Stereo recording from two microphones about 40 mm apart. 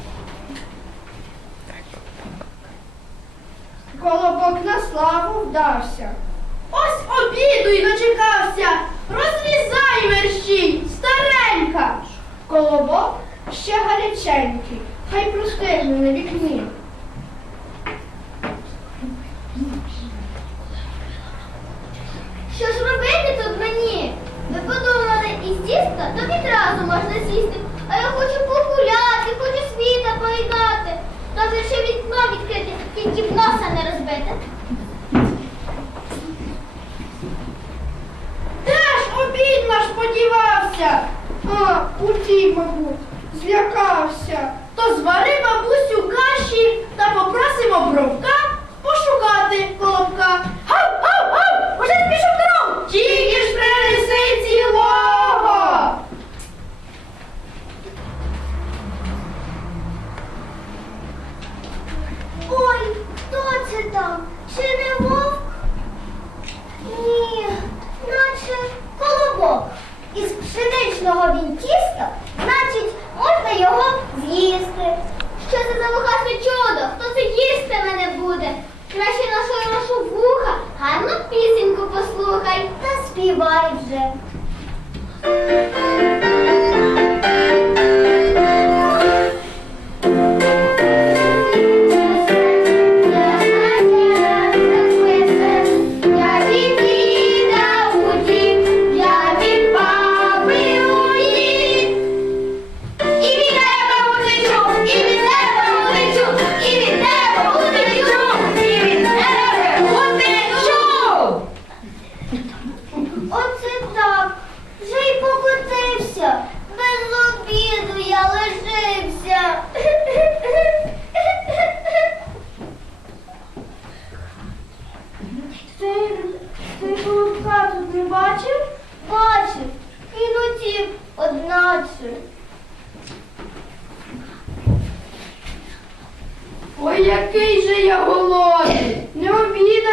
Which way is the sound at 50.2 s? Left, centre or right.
Centre.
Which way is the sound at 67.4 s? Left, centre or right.
Centre.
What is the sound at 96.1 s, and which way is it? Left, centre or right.
Music, centre.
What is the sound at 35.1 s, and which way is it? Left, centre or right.
Cupboard open or close, left.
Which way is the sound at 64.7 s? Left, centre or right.
Centre.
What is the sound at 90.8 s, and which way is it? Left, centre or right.
Music, centre.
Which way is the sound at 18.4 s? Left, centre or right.
Left.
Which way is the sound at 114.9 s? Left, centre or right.
Centre.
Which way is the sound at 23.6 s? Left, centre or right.
Centre.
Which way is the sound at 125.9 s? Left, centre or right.
Centre.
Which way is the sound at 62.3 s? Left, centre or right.
Centre.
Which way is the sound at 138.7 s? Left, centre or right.
Left.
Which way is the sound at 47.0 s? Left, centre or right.
Centre.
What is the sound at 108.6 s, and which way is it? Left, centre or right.
Music, centre.